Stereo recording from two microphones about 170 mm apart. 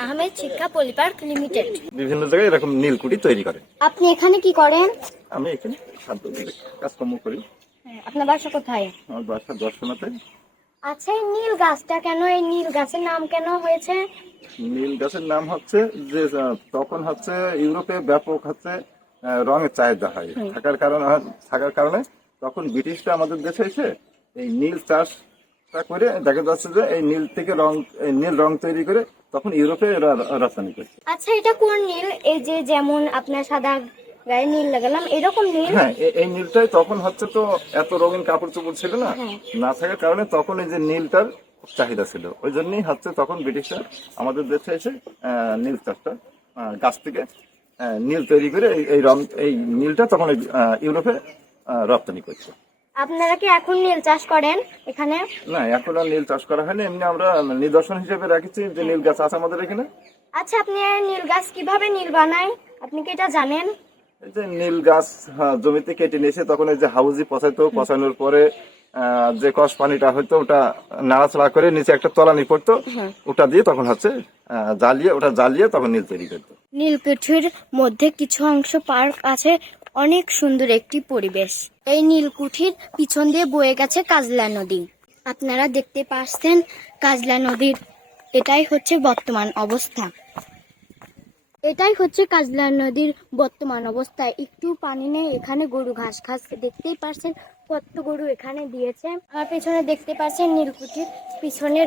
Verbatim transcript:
আহমেদ শিক্ষা পলিপার্ক লিমিটেড বিভিন্ন জায়গায় এরকম নীলকুঠি তৈরি করে। আপনি এখানে কি করেন? আমি এখানে কাজকর্ম করি। আপনার বাসা কোথায়? আমার বাসা দর্শনাতে। আচ্ছা, এই নীল গাছটা কেন, এই নীল গাছের নাম কেন হয়েছে? নীল গাছের নাম হচ্ছে যে তখন হচ্ছে ইউরোপে ব্যাপক হচ্ছে রঙের চাহিদা হয় থাকার কারণে থাকার কারণে তখন ব্রিটিশরা আমাদের দেশে এসে এই নীল চাষটা করে দেখা যাচ্ছে যে এই নীল থেকে রং নীল রং তৈরি করে তখন ইউরোপে রপ্তানি করছে। আচ্ছা, এটা কোন নীল? এই যে যেমন আপনার সাদা গায়ে নীল লাগালাম এরকম নীল? হ্যাঁ, এই নীলটাই তখন হচ্ছে তো এত রঙিন কাপড় চোপড় ছিল না, না থাকার কারণে তখন এই যে নীলটার চাহিদা ছিল, ওই জন্যই হচ্ছে তখন ব্রিটিশরা আমাদের দেশে এসে নীল চাষটা গাছ থেকে নীল তৈরি করে এই রং এই নীলটা তখন ইউরোপে রপ্তানি করছে। আপনারা কি এখন নীল চাষ করেন এখানে? না, এখন আর নীল চাষ করা হয়নি, এমনি আমরা নিদর্শন হিসেবে রাখছি যে নীল গাছ আছে আমাদের এখানে। আচ্ছা, আপনি নীল গাছ কিভাবে নীল বানায় আপনি কি এটা জানেন? এই যে নীল গাছ জমিতে কেটে নিয়েছে তখন এই যে হাউজি পচাইতো, পচানোর পরে যে কষ পানিটা হয়তো ওটা নাড়াচাড়া করে নিচে একটা তলানি পড়তো, ওটা দিয়ে তখন হচ্ছে জ্বালিয়ে ওটা জ্বালিয়ে তখন নীল তৈরি করতো। নীলকুঠির মধ্যে কিছু অংশ পার্ক আছে, অনেক সুন্দর একটি পরিবেশ। এই নীলকুঠির পিছন দিয়ে বয়ে গেছে কাজলা নদী। আপনারা দেখতে পাচ্ছেন কাজলা নদীর এটাই হচ্ছে বর্তমান অবস্থা। এটাই হচ্ছে কাজলা নদীর বর্তমান অবস্থা। একটু পানি নেই, এখানে গরু ঘাস খাচ্ছে, দেখতেই পাচ্ছেন কত গরু এখানে দিয়েছে। আমার পেছনে দেখতে পাচ্ছেন নীলকুঠির পিছনের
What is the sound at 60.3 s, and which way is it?
A woman's voice, 5° left (ahead or behind).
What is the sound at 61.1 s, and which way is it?
Speech, 5° left (ahead or behind).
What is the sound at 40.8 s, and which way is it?
Speech, 15° right (ahead or behind).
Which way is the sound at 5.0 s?
5° right (ahead or behind).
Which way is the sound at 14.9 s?
15° right (ahead or behind).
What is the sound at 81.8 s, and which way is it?
Speech, 25° right (ahead or behind).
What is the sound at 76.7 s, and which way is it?
Speech, 30° right (ahead or behind).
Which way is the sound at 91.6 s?
20° left (ahead or behind).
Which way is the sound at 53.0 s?
10° left (ahead or behind).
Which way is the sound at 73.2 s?
10° right (ahead or behind).